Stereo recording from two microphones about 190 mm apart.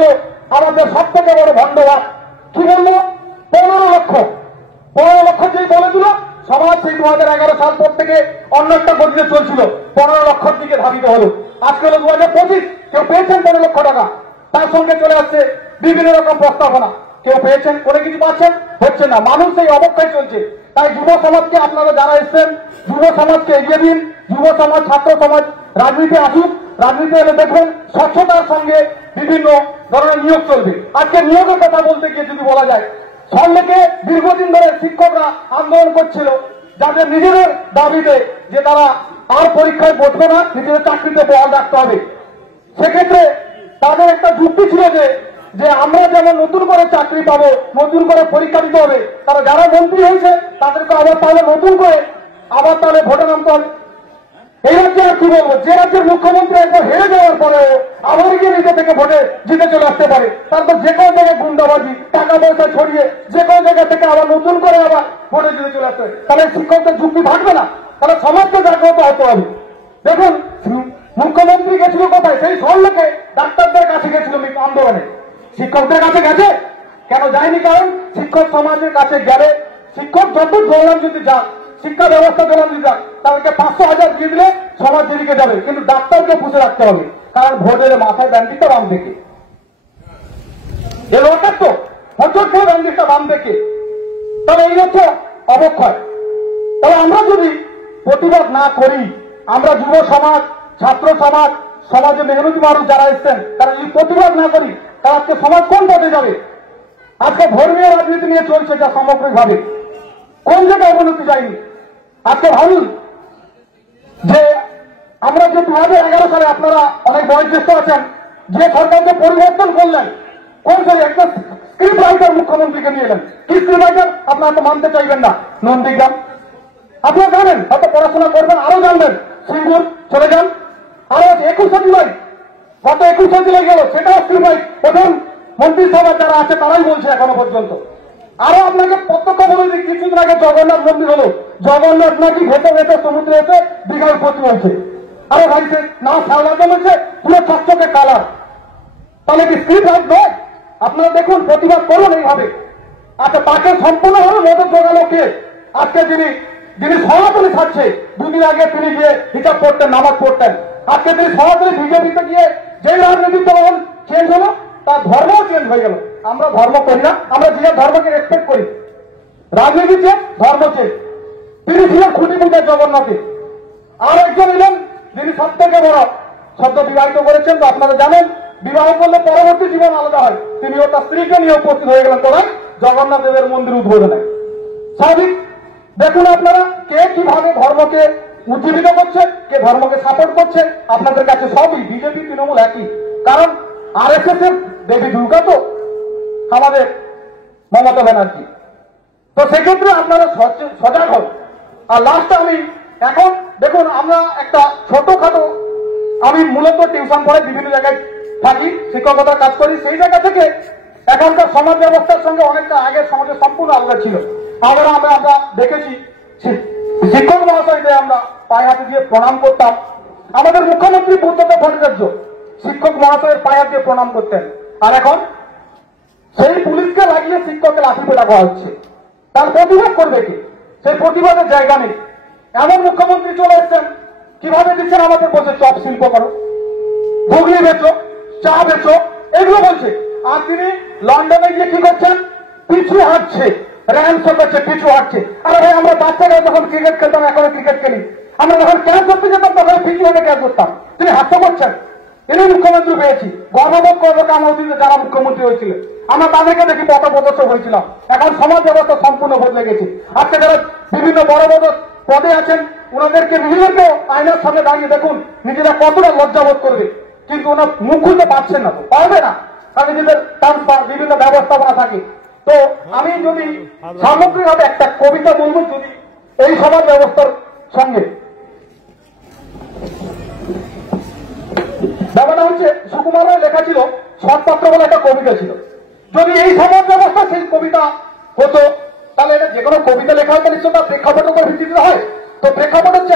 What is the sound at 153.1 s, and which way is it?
A man's voice, 30° left (ahead or behind).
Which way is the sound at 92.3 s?
25° left (ahead or behind).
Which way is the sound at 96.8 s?
30° left (ahead or behind).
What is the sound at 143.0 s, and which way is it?
A man's voice, 25° left (ahead or behind).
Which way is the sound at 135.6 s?
25° left (ahead or behind).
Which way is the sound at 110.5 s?
25° left (ahead or behind).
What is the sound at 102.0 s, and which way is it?
A man's voice, 25° left (ahead or behind).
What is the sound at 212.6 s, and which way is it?
A man's voice, 25° left (ahead or behind).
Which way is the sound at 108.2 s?
25° left (ahead or behind).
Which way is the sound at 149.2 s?
30° left (ahead or behind).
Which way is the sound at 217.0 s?
25° left (ahead or behind).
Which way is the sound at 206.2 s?
20° left (ahead or behind).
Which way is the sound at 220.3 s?
25° left (ahead or behind).